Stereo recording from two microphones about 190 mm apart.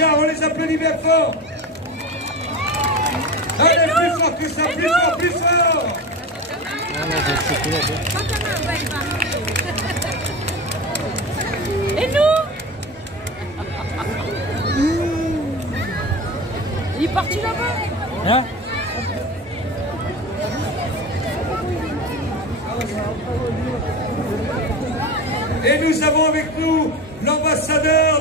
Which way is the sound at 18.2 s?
30° left (ahead or behind).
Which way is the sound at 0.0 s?
60° left (ahead or behind).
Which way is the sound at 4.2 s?
60° left (ahead or behind).